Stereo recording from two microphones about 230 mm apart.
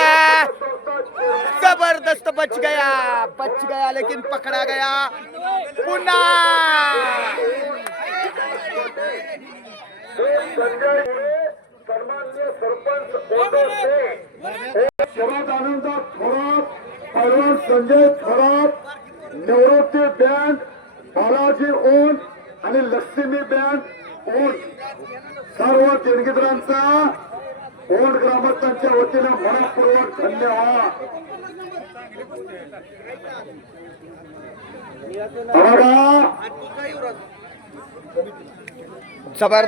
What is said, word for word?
जबरदस्त बच गया, बच गया लेकिन पकड़ा गया. पुन्हा सन्माननीय सरपंच शरदानंद थोरात, पैलवान संजय थोरात, निवृत्ती बँड बालाजी ओन आणि लक्ष्मी बँड ओन सर्व देणगीदारांचा ओंड ग्रामस्थांच्या वतीने मनपूर्वक धन्यवाद. जबर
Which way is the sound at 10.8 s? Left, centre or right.
Left.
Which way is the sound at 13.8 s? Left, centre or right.
Left.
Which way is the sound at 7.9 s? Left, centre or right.
Right.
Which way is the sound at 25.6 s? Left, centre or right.
Left.